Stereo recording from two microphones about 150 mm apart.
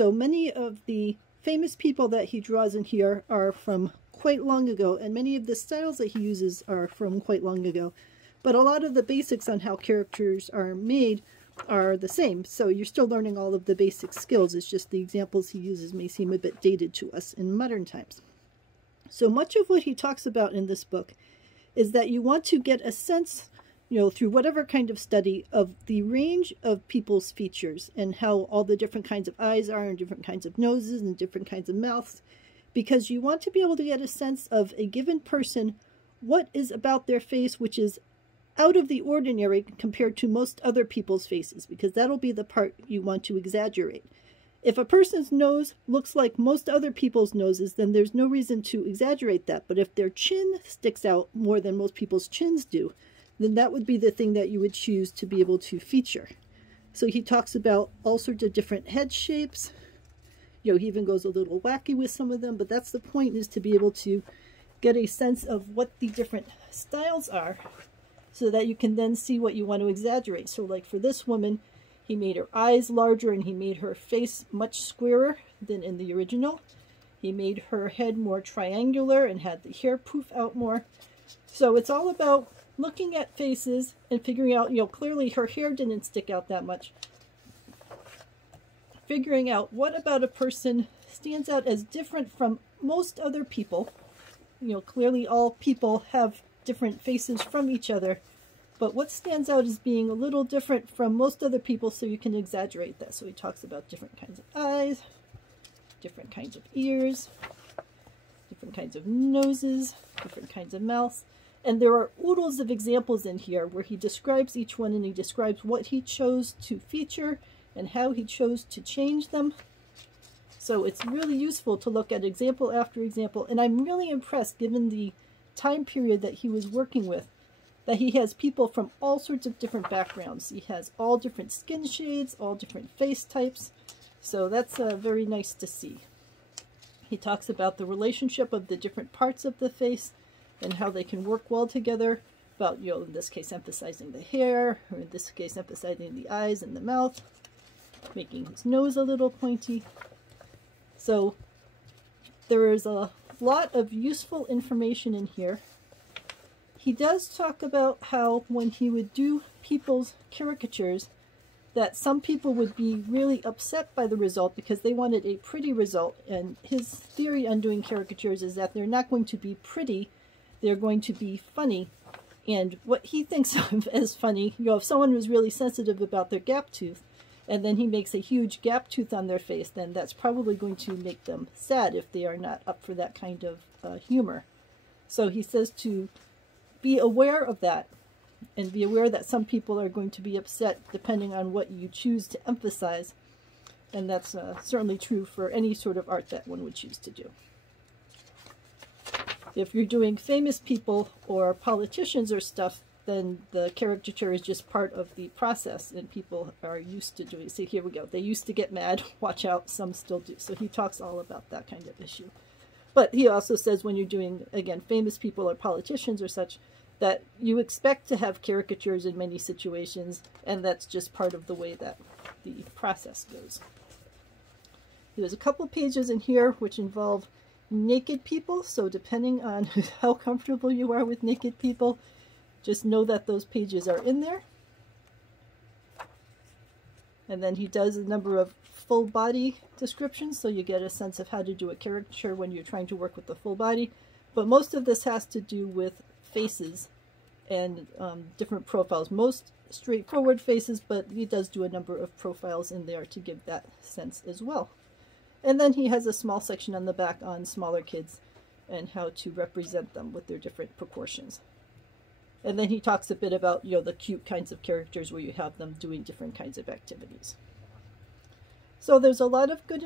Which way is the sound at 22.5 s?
55° right (ahead or behind).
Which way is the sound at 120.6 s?
40° right (ahead or behind).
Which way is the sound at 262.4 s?
30° right (ahead or behind).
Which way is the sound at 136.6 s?
25° right (ahead or behind).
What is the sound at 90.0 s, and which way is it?
Speech, 40° right (ahead or behind).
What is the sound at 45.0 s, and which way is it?
Speech, 55° right (ahead or behind).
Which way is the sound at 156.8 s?
35° right (ahead or behind).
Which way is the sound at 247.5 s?
30° right (ahead or behind).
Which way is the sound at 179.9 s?
35° right (ahead or behind).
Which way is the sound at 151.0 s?
35° right (ahead or behind).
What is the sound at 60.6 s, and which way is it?
Speech, 75° right (ahead or behind).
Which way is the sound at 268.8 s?
30° right (ahead or behind).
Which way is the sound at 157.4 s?
35° right (ahead or behind).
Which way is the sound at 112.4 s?
40° right (ahead or behind).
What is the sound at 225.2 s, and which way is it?
A woman's voice, 30° right (ahead or behind).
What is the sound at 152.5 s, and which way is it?
Speech, 35° right (ahead or behind).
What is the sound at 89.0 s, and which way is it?
A woman's voice, 40° right (ahead or behind).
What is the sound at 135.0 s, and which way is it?
Speech, 35° right (ahead or behind).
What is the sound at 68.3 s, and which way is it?
A woman's voice, 45° right (ahead or behind).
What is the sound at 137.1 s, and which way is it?
Speech, 35° right (ahead or behind).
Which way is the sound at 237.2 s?
30° right (ahead or behind).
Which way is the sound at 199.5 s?
35° right (ahead or behind).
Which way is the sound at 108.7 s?
35° right (ahead or behind).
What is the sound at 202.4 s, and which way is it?
Speech, 35° right (ahead or behind).